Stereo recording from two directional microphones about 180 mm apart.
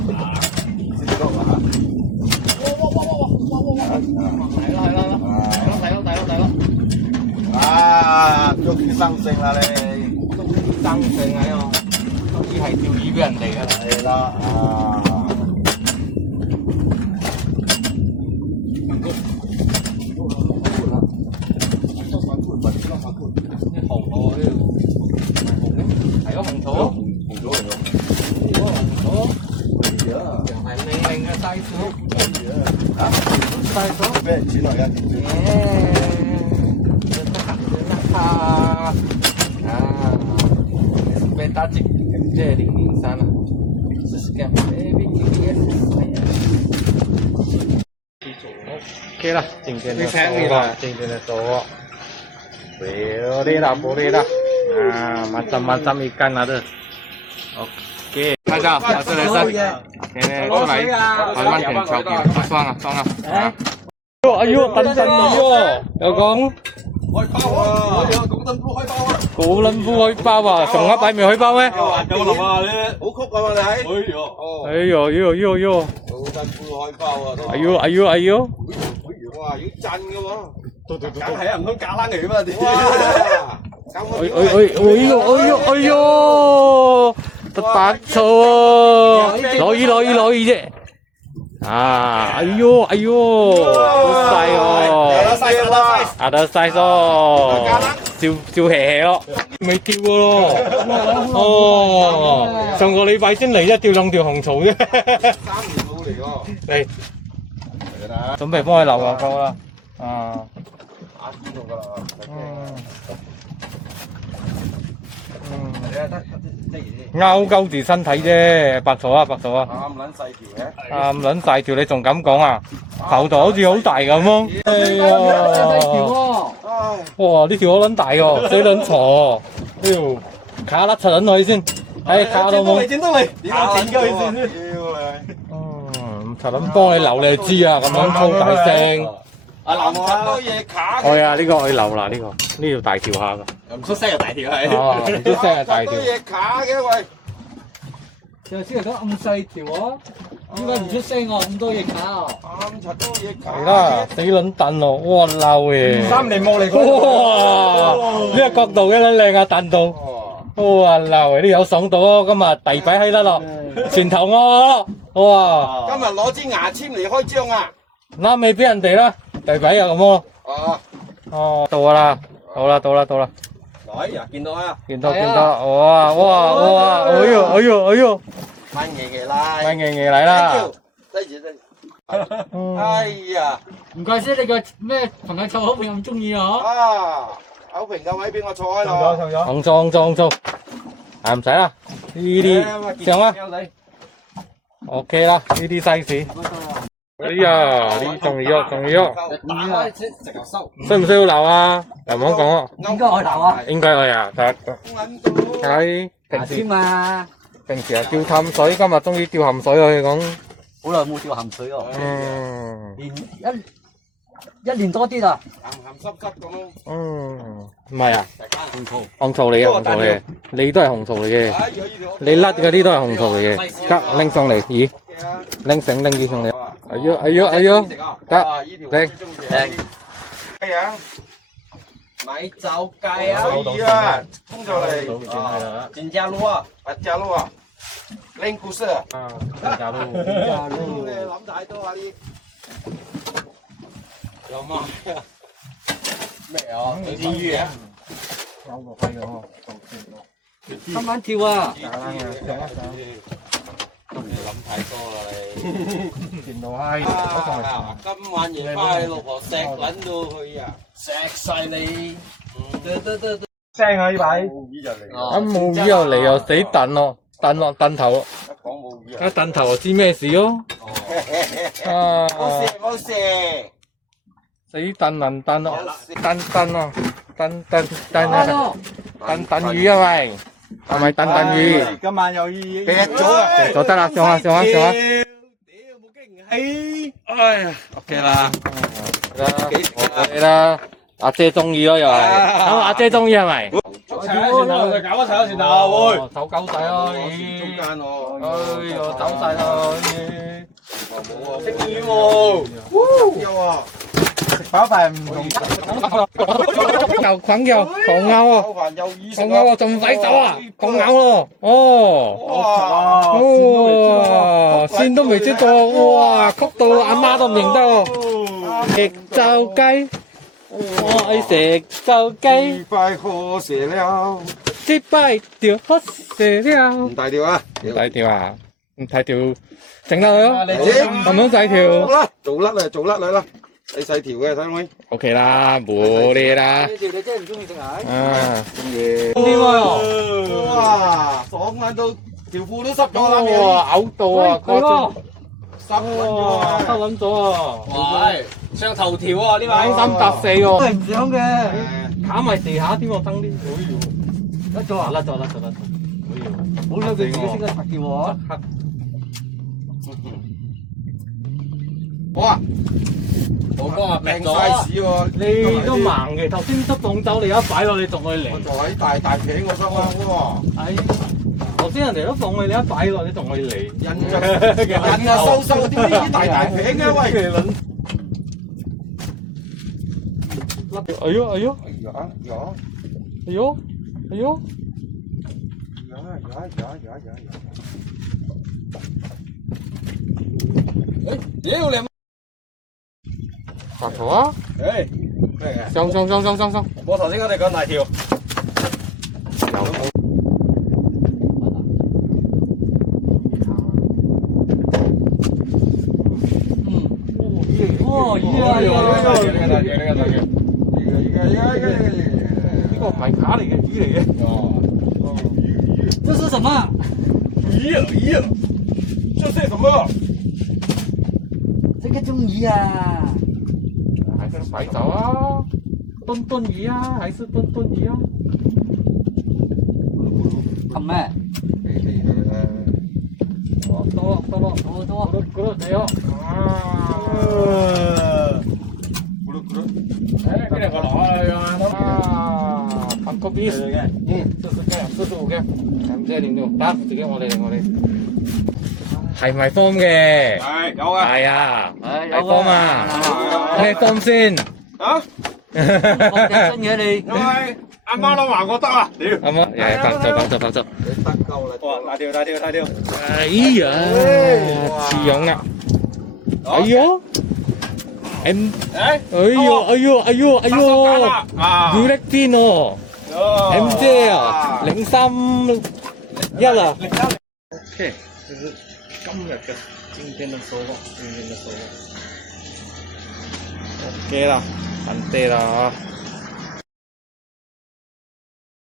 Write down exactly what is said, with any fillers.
啊，終於生性啦你，終於生性啊喲，終於係釣魚俾人哋㗎啦，係啦啊！啲紅喎呢度，係個紅土，紅土嚟㗎，呢個紅土，係啊，又係靚靚嘅細土，係啊，啊，細土俾人錢嚟㗎，啊啊 beta chick dia di sana subscribe baby ok 啦，靜靜地數啊，靜靜地數啊，boleh lah boleh lah ah macam-macam ikan ada ok 看一下啊這裡是 ok 出來慢慢點敲點啊算了算了啊哎呦等陣喎有講開包啊！講真鋪開包啊！好撚鋪開包啊！上一擺未開包咩？夠林啊你！好曲啊嘛你睇！哎呦！哎呦呦呦呦！好真鋪開包啊！哎呦哎呦哎呦！哇！要震嘅喎！梗係啊，唔通假冷嚟嘛？點？哎哎哎哎呦哎呦哎呦！得白醋啊！攞魚攞魚攞魚啫！啊，哎呦哎呦，好細哦，ada size哦，笑笑嘻嘻咯，未釣嘅咯，哦，上個禮拜先嚟一釣兩條紅槽啫，三年冇嚟喎，嚟，嚟啦，準備幫佢留下鈎啦，啊，打邊度㗎啦，嗯，你得勾勾住身體啫，白草啊白草啊，咁撚細條嘅，咁撚細條你仲敢講啊？頭頭好似好大咁咯，哎呀，哇呢條好撚大喎，死撚錯，哎呦，卡甩柒撚去先，哎卡到冇，整到你，點解整鳩佢先？嗯，柒撚幫你留你就知啊，咁樣粗大聲。啊嗱，咁多嘢卡嘅。係啊，呢個可以留啦，呢個呢條大條下㗎。唔出聲就大條係。哦，唔出聲就大條。咁多嘢卡嘅喂。頭先嚟講咁細條啊，點解唔出聲啊？咁多嘢卡啊！咁柒多嘢卡。係啦，死撚燉咯，哇嬲嘅。三年冇嚟過。哇！呢個角度幾撚靚啊，燉到。哇嬲嘅，呢有爽到啊！今日地擺喺得咯，前頭我哇！今日攞支牙籤嚟開張啊！嗱，未俾人哋啦。地底又咁咯，哦，哦，到啦，到啦，到啦，到啦，哎呀，見到啊，見到見到，哇哇哇，哎呦哎呦哎呦，慢嘢嘢嚟，慢嘢嘢嚟啦，對住對住，哎呀，唔怪之你個咩朋友湊好評咁中意啊，啊，好評嘅位俾我坐喺度，紅裝裝裝，啊唔使啦，呢啲上啦 ，OK 啦，呢啲 size。哎呀，呢仲要仲要，需唔需要留啊？又唔好講啊。應該愛留啊。應該愛啊，睇睇平時嘛，平時係釣淡水，今日終於釣鹹水啊！你講。好耐冇釣鹹水哦。嗯。年一一年多啲啦。鹹鹹濕濕咁咯。嗯，唔係啊。紅槽。紅槽嚟嘅，紅槽嚟嘅，你都係紅槽嚟嘅。你甩嗰啲都係紅槽嚟嘅，得拎上嚟，咦？拎繩拎住上嚟。哎呦哎呦哎呦，得，拎拎，咩啊？買走雞啊！可以啊，衝咗嚟啊！真假路啊，白假路啊，拎故事啊！啊，真假路，真假路，你諗太多啊你！有嗎？咩啊？水煎魚啊？有落去咗。 Kamantiwa. Salah ya, salah salah.諗太多啦你。電腦閪。啊！今晚夜翻去老婆錫撚到佢啊！錫曬你。得得得得。聲啊！呢排。冇魚就嚟。咁冇魚又嚟又死燉咯，燉落燉頭。一講冇魚啊！一燉頭就知咩事咯。啊！冇事冇事。死燉能燉咯，燉燉咯，燉燉燉啊！燉燉魚啊喂！係咪燉燉魚？今晚又劈咗啊！就得啦，上啊上啊上啊！屌冇驚喜！哎呀 ，OK 啦，OK 啦，阿姐中意咯又係，咁阿姐中意係咪？炒船頭就搞一炒船頭會，炒狗仔咯，中間咯，哎呀走晒咯，冇啊，食魚喎，有啊！食飽飯唔同，又滾又狂咬喎，狂咬喎，仲唔使走啊？狂咬咯，哦，哇，線都未知到，哇，曲到阿媽都唔認得喎，食就雞，愛食就雞，快喝蛇了，即拜條喝蛇了，唔大條啊，唔大條啊，唔大條，整啦佢咯，咁樣細條，好啦，做甩啦，做甩佢啦。你細條嘅睇唔 ？O K 啦，冇嘢啦。你真係唔中意食蟹？啊，中意。點喎？哇，爽撚到條褲都濕咗啦！哇，嘔到啊！嗰種濕撚咗啊！濕撚咗啊！喂，上頭條啊！呢位三搭四喎。都係唔想嘅，冚埋地下添喎，燈啲。甩咗啊！甩咗甩咗甩咗。好彩佢自己識得拆條喎。哇！我哥啊，靚 size 喎！你都盲嘅，頭先執凍酒你一擺落，你仲去嚟？我就喺大大頸個心啊！哇！係，頭先人哋都放你，你一擺落，你仲去嚟？人就人啊，瘦瘦點知大大頸嘅喂！哎呦哎呦！哎呀呀！哎呦哎呦！呀呀呀呀呀呀！哎，屌你！白頭啊！誒，咩嘅？上上上上上上！我頭先我哋講大條。嗯。哦，依啊依啊！呢個呢個大條，呢個大條。呢個呢個呢個呢個。呢個唔係假嚟嘅，魚嚟嘅。哦。哦。魚。這是什麼？魚魚。這是什麼？這個中魚啊！擺酒啊，燉燉魚啊，還是燉燉魚啊？冚咩？哦，多咯多咯多多，咕嚕咕嚕仔哦！啊！咕嚕咕嚕，誒，今日我攞啊，八個 piece 嘅，嗯，四十嘅，四十五嘅，咁即係點樣？打自己我哋我哋。係咪 form 嘅？係有啊。係啊，係 form 啊。咩 form 先？啊？講真嘢你。因為阿媽都話我得啊。屌。阿媽，誒，放手放手放手。你得夠啦。哇！大條大條大條。哎呀，似樣啊！哎呦，em，哎呦哎呦哎呦哎呦，要叻啲哦。em姐啊，零三一啊。OK，就是。今日嘅今天的收穫，今天的收穫 ，OK 啦，安定啦。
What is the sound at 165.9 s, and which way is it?
Speech, 20° right (ahead or behind).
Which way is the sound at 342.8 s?
50° left (ahead or behind).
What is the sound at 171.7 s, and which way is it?
Speech, 10° right (ahead or behind).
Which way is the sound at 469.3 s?
45° left (ahead or behind).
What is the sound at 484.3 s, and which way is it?
Speech, 45° right (ahead or behind).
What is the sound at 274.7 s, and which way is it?
A man's voice, 30° left (ahead or behind).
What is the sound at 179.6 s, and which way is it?
Speech, centre (ahead or behind).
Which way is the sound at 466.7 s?
55° left (ahead or behind).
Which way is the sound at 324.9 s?
45° left (ahead or behind).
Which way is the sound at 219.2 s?
20° left (ahead or behind).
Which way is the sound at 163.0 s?
25° left (ahead or behind).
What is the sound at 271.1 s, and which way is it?
A man's voice, 15° left (ahead or behind).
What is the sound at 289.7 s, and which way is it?
Speech, 15° right (ahead or behind).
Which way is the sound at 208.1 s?
20° left (ahead or behind).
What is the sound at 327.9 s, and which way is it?
Speech, 75° left (ahead or behind).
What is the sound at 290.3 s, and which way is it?
Speech, 5° right (ahead or behind).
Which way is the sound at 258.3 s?
35° right (ahead or behind).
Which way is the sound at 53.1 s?
15° left (ahead or behind).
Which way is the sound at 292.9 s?
5° right (ahead or behind).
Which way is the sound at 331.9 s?
30° left (ahead or behind).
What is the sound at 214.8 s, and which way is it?
Speech, 20° right (ahead or behind).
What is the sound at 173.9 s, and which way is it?
Speech, centre (ahead or behind).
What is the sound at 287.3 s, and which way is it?
Speech, 60° left (ahead or behind).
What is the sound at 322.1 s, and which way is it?
Speech, 25° left (ahead or behind).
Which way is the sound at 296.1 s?
Centre (ahead or behind).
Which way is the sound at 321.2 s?
40° left (ahead or behind).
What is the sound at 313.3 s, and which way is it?
Speech, 50° left (ahead or behind).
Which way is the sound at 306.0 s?
Centre (ahead or behind).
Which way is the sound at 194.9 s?
25° left (ahead or behind).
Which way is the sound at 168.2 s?
25° left (ahead or behind).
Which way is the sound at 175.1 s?
5° left (ahead or behind).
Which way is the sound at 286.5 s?
60° right (ahead or behind).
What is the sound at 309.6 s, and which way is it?
Speech, 55° left (ahead or behind).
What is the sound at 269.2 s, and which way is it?
Speech, 45° left (ahead or behind).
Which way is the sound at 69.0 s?
15° left (ahead or behind).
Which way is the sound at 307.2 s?
55° left (ahead or behind).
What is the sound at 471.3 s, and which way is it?
Speech, 10° right (ahead or behind).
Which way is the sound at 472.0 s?
50° left (ahead or behind).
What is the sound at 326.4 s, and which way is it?
Speech, 60° left (ahead or behind).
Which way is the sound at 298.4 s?
Centre (ahead or behind).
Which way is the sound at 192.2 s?
30° left (ahead or behind).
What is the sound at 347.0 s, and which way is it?
Speech, 5° right (ahead or behind).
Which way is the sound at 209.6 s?
15° left (ahead or behind).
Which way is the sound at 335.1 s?
55° left (ahead or behind).